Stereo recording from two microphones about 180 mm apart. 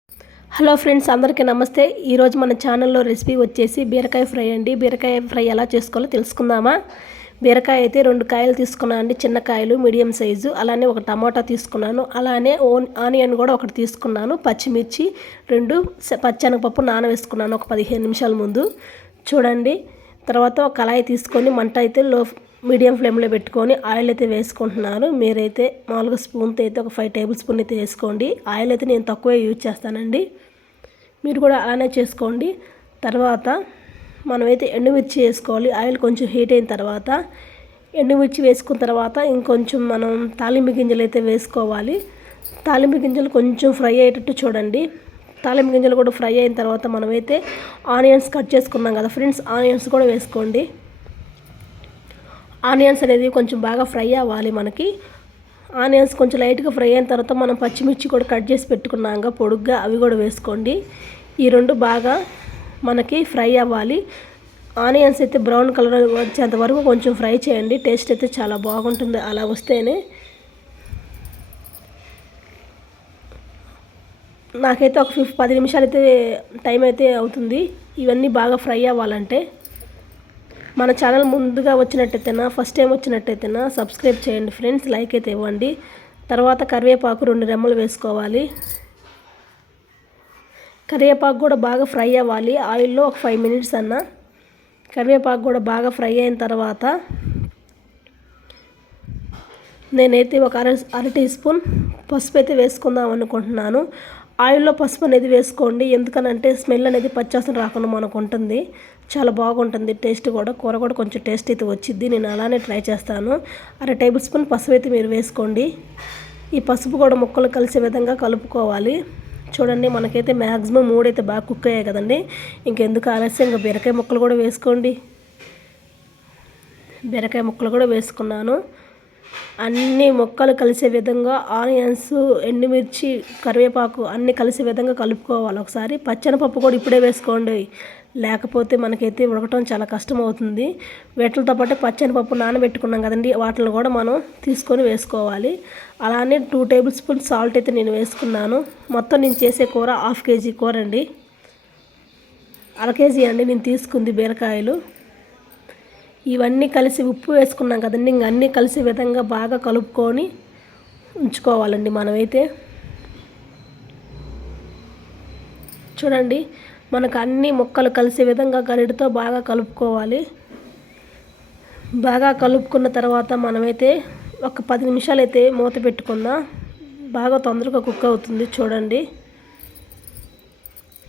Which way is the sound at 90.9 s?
15° left (ahead or behind).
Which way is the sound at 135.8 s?
10° left (ahead or behind).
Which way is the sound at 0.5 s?
25° left (ahead or behind).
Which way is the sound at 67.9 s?
10° left (ahead or behind).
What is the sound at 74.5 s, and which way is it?
Speech, 10° left (ahead or behind).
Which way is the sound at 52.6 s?
10° left (ahead or behind).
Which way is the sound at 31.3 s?
10° left (ahead or behind).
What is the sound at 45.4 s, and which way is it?
A woman's voice, 10° left (ahead or behind).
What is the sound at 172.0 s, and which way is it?
A woman's voice, 10° left (ahead or behind).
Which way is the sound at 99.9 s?
20° left (ahead or behind).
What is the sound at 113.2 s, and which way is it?
A woman's voice, 10° left (ahead or behind).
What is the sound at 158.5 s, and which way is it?
A woman's voice, 25° left (ahead or behind).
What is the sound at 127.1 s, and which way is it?
A woman's voice, 5° left (ahead or behind).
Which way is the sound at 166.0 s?
5° left (ahead or behind).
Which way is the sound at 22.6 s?
15° left (ahead or behind).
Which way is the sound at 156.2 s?
5° left (ahead or behind).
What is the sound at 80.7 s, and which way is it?
Speech, 10° left (ahead or behind).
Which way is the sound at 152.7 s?
15° left (ahead or behind).